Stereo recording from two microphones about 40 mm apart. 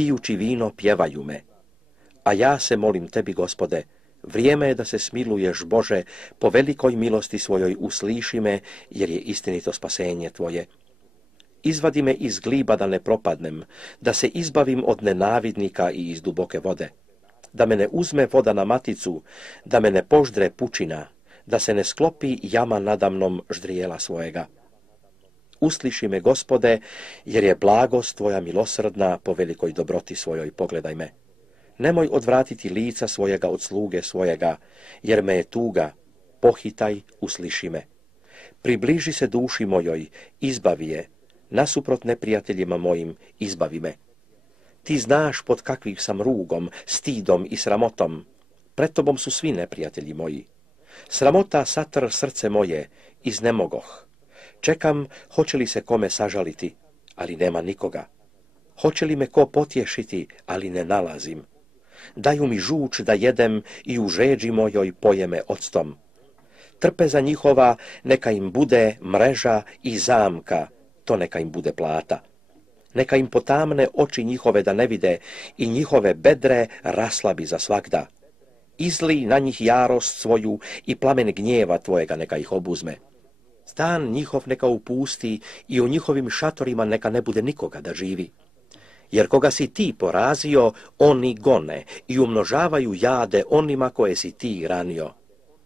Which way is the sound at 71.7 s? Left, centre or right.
Right.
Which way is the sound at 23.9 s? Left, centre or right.
Right.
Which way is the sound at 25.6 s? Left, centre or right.
Right.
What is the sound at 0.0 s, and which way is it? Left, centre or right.
A man's voice, right.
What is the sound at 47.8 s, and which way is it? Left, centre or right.
Speech, right.